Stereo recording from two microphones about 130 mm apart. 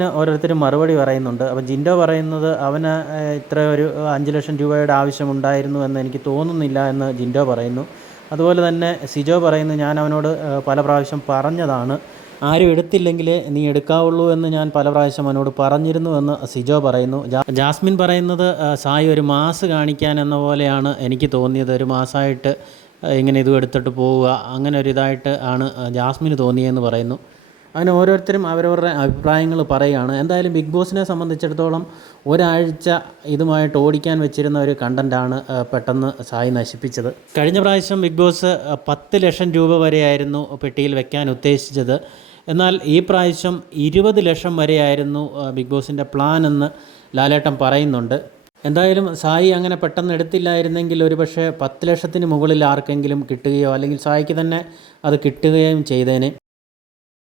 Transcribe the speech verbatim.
ഓരോരുത്തർ മറുപടി പറയുന്നുണ്ട്. അപ്പോൾ ജിൻഡോ പറയുന്നത് അവന് ഇത്ര ഒരു അഞ്ച് ലക്ഷം രൂപയുടെ ആവശ്യമുണ്ടായിരുന്നു എന്ന് എനിക്ക് തോന്നുന്നില്ല എന്ന് ജിൻഡോ പറയുന്നു. അതുപോലെ തന്നെ സിജോ പറയുന്നു, ഞാൻ അവനോട് പല പ്രാവശ്യം പറഞ്ഞതാണ്, ആരും എടുത്തില്ലെങ്കിൽ നീ എടുക്കാവുള്ളൂ എന്ന് ഞാൻ പല പ്രാവശ്യം അവനോട് പറഞ്ഞിരുന്നു എന്ന് സിജോ പറയുന്നു. ജാസ്മിൻ പറയുന്നത്, സായി ഒരു മാസ് കാണിക്കാൻ എന്ന പോലെയാണ് എനിക്ക് തോന്നിയത്, ഒരു മാസമായിട്ട് ഇങ്ങനെ ഇതും എടുത്തിട്ട് പോവുക, അങ്ങനെ ഒരു ഇതായിട്ട് ആണ് ജാസ്മിന് തോന്നിയെന്ന് പറയുന്നു. അങ്ങനെ ഓരോരുത്തരും അവരവരുടെ അഭിപ്രായങ്ങൾ പറയുകയാണ്. എന്തായാലും ബിഗ് ബോസിനെ സംബന്ധിച്ചിടത്തോളം ഒരാഴ്ച ഇതുമായിട്ട് ഓടിക്കാൻ വെച്ചിരുന്ന ഒരു കണ്ടൻറ്റാണ് പെട്ടെന്ന് സായി നശിപ്പിച്ചത്. കഴിഞ്ഞ പ്രാവശ്യം ബിഗ് ബോസ് പത്ത് ലക്ഷം രൂപ വരെയായിരുന്നു പെട്ടിയിൽ വെക്കാൻ ഉദ്ദേശിച്ചത്. എന്നാൽ ഈ പ്രാവശ്യം ഇരുപത് ലക്ഷം വരെയായിരുന്നു ബിഗ് ബോസിൻ്റെ പ്ലാൻ എന്ന് ലാലേട്ടൻ പറയുന്നുണ്ട്. എന്തായാലും സായി അങ്ങനെ പെട്ടെന്ന് എടുത്തില്ലായിരുന്നെങ്കിൽ ഒരു പക്ഷേ പത്ത് ലക്ഷത്തിന് മുകളിൽ ആർക്കെങ്കിലും കിട്ടുകയോ അല്ലെങ്കിൽ സായിക്ക് തന്നെ അത് കിട്ടുകയും ചെയ്തേനെ.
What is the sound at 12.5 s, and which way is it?
Speech, 45° right (ahead or behind).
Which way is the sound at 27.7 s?
35° right (ahead or behind).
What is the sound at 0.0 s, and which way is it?
A man's voice, 10° right (ahead or behind).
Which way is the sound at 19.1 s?
60° right (ahead or behind).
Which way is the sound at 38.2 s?
60° right (ahead or behind).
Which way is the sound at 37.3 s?
65° right (ahead or behind).